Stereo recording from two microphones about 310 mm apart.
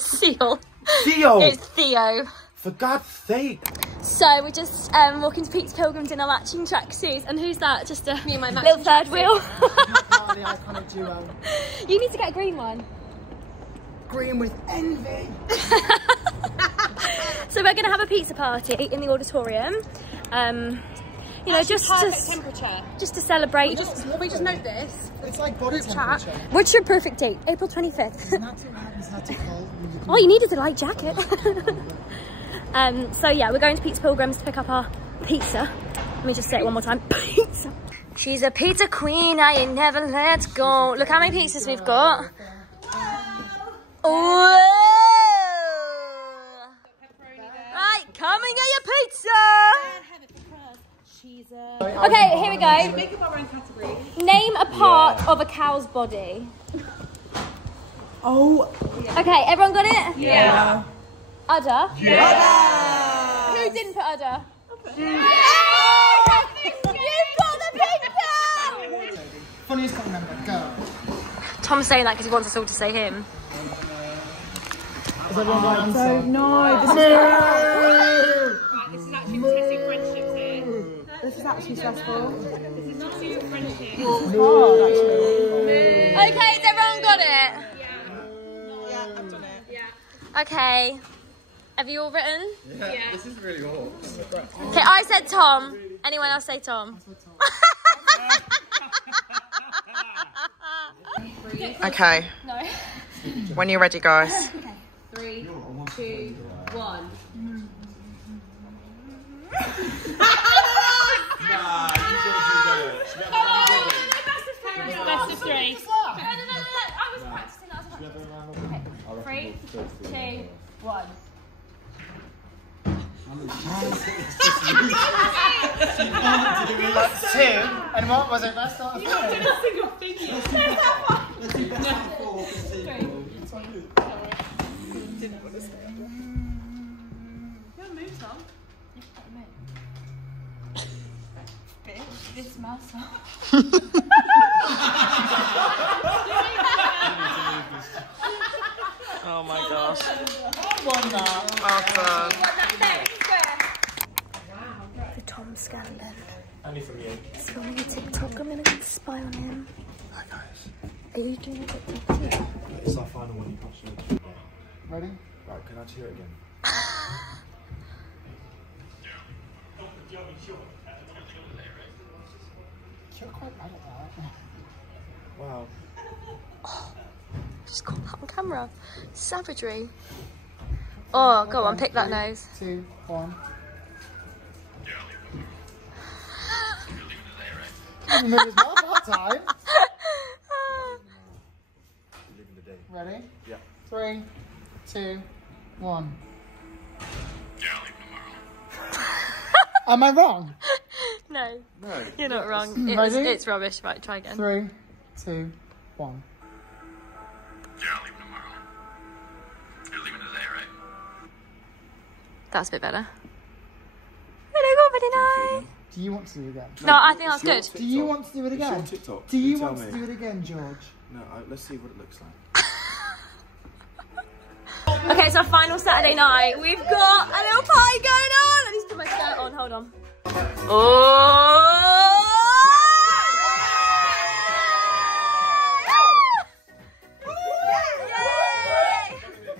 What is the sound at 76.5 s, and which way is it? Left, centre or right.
A man's voice, centre.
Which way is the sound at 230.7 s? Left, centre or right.
Centre.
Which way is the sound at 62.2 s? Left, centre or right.
Centre.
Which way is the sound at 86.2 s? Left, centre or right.
Centre.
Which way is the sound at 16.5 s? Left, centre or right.
Centre.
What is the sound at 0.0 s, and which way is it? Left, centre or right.
A woman's voice, centre.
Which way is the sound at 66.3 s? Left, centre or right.
Left.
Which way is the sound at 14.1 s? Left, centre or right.
Centre.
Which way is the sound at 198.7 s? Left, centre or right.
Centre.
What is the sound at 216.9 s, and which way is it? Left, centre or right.
A woman's voice, centre.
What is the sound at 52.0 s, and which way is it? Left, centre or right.
A woman's voice, centre.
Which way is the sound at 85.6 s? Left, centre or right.
Right.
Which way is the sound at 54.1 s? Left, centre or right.
Centre.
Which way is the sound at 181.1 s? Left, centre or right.
Centre.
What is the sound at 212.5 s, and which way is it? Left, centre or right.
A woman's voice, centre.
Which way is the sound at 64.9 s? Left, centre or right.
Left.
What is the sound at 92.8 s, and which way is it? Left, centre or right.
A woman's voice, right.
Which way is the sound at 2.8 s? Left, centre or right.
Centre.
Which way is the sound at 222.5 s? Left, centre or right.
Centre.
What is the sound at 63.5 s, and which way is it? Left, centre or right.
A woman's voice, centre.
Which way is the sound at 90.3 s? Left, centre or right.
Centre.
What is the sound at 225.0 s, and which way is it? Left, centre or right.
A woman's voice, centre.